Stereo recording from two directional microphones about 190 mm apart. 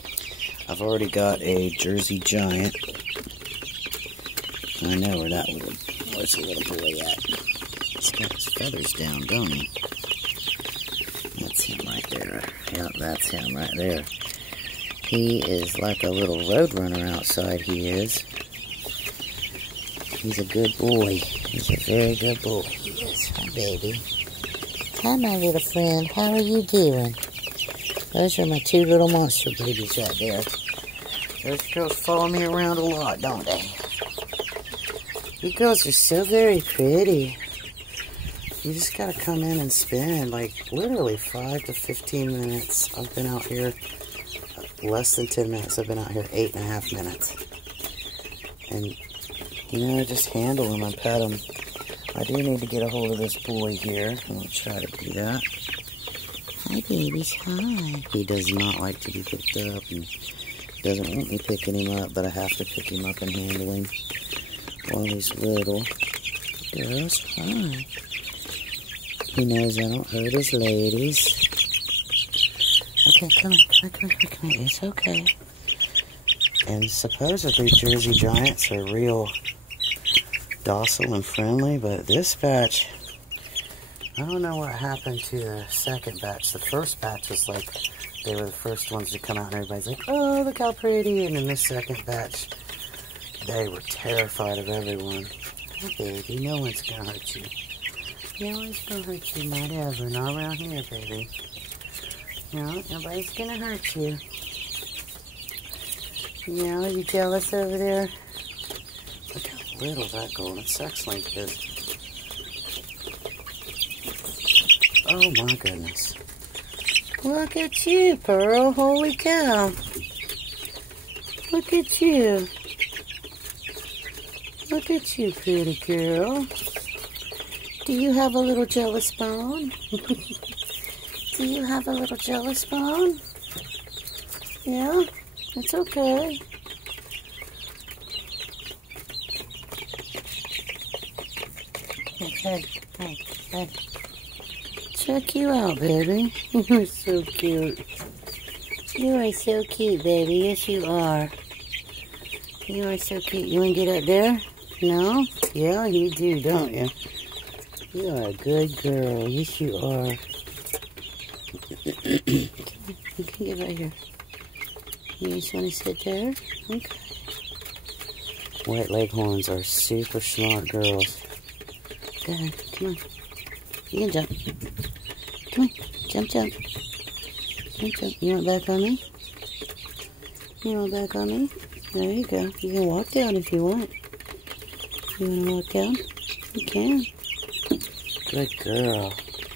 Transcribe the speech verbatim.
I've already got a Jersey Giant. I know where that little, where's the little boy at? He's got his feathers down, don't he? That's him right there. Yep, that's him right there. He is like a little roadrunner outside, he is. He's a good boy. He's a very good boy. He is. Hi, baby. Hi, my little friend. How are you doing? Those are my two little monster babies right there. Those girls follow me around a lot, don't they? You girls are so very pretty. You just gotta come in and spend like literally five to fifteen minutes. I've been out here less than ten minutes. I've been out here eight and a half minutes. And, you know, just handle them and pet them. I do need to get a hold of this boy here. I'll try to do that. Hi, babies. Hi. He does not like to be picked up and doesn't want me picking him up, but I have to pick him up and handle him while he's little. Girls, hi. He knows I don't hurt his ladies. Okay, come on, come on, come on, come on. It's okay. And supposedly Jersey Giants are real docile and friendly, but this batch, I don't know what happened to the second batch. The first batch was like, they were the first ones to come out and everybody's like, oh, look how pretty. And then this second batch, they were terrified of everyone. Hey, baby, no one's gonna hurt you. No one's gonna hurt you, not ever. Not around here, baby. No, nobody's gonna hurt you. You know, are you jealous over there? Look how little that golden sex link is. Oh my goodness. Look at you, Pearl. Holy cow. Look at you. Look at you, pretty girl. Do you have a little jealous bone? Do you have a little jealous bone? Yeah? It's okay. Hey, hey, hey. Check you out, baby. You're so cute. You are so cute, baby. Yes, you are. You are so cute. You want to get up there? No? Yeah, you do, don't you? You are a good girl. Yes, you are. You can get right here. You just want to sit there? Okay. White Leghorns are super smart girls. Go ahead. Come on. You can jump. Come on. Jump, jump. Jump, jump. You want back on me? You want back on me? There you go. You can walk down if you want. You want to walk down? You can. Good girl.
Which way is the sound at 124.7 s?
15° left (ahead or behind).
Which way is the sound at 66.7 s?
35° left (ahead or behind).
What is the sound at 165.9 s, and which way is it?
Speech, 20° left (ahead or behind).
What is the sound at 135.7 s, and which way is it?
Speech, 20° left (ahead or behind).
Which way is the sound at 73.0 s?
20° left (ahead or behind).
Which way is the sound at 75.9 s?
20° left (ahead or behind).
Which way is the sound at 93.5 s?
Centre (ahead or behind).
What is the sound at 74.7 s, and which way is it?
Speech, 30° left (ahead or behind).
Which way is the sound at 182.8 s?
40° left (ahead or behind).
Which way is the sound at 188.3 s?
35° left (ahead or behind).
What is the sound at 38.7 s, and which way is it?
Speech, 5° left (ahead or behind).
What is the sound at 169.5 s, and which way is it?
Speech, 20° left (ahead or behind).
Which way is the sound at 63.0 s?
45° left (ahead or behind).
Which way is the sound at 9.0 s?
45° left (ahead or behind).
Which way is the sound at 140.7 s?
50° left (ahead or behind).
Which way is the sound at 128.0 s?
20° left (ahead or behind).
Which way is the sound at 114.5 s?
10° left (ahead or behind).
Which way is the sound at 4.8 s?
40° left (ahead or behind).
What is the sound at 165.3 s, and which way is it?
Speech, 25° left (ahead or behind).